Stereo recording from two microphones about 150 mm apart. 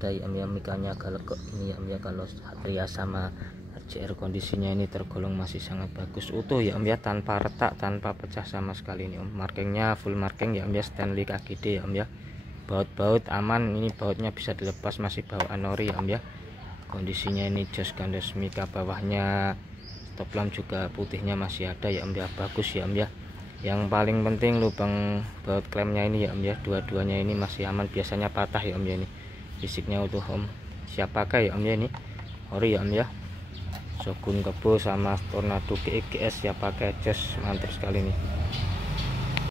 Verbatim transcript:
Yami Yamikanya kalau ini Yam ya, kalau Satria sama R C R kondisinya ini tergolong masih sangat bagus, utuh ya Om ya, tanpa retak, tanpa pecah sama sekali ini Om. Markingnya full marking ya Om ya, Stanley K G D ya Om ya. Baut-baut aman, ini bautnya bisa dilepas, masih bawaan ori ya Om ya. Kondisinya ini jos gandos mika, bawahnya stop lamp juga putihnya masih ada ya Om ya, bagus ya Om ya. Yang paling penting lubang baut klemnya ini ya Om ya, dua-duanya ini masih aman, biasanya patah ya Om ya. Ini fisiknya utuh Om, siap pakai ya Om ya, ini ori ya Om ya. Shogun Kebo sama Tornado G X siap pakai, jos mantap sekali nih.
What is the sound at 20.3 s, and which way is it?
Speech, 15° right (ahead or behind).